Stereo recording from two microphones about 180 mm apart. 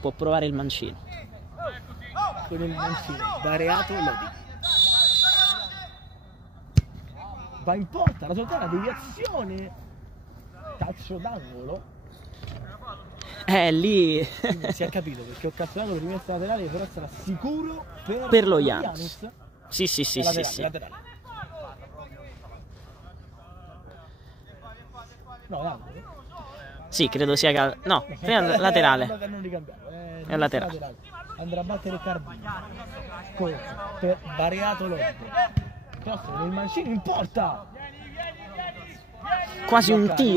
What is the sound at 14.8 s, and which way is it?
Speech, 45° right (ahead or behind).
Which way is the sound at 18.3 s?
20° right (ahead or behind).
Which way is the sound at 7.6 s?
50° right (ahead or behind).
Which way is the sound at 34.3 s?
45° right (ahead or behind).